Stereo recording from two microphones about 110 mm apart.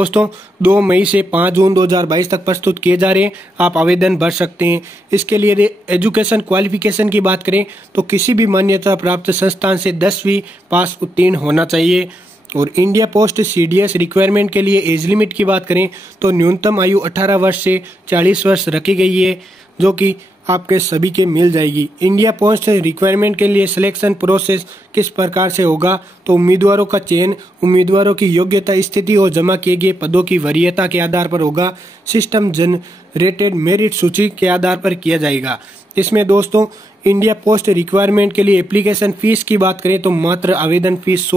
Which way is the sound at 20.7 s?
35° right (ahead or behind).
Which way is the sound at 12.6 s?
30° right (ahead or behind).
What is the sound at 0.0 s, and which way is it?
Speech, 10° right (ahead or behind).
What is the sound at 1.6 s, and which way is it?
Speech, 35° right (ahead or behind).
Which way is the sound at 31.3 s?
35° right (ahead or behind).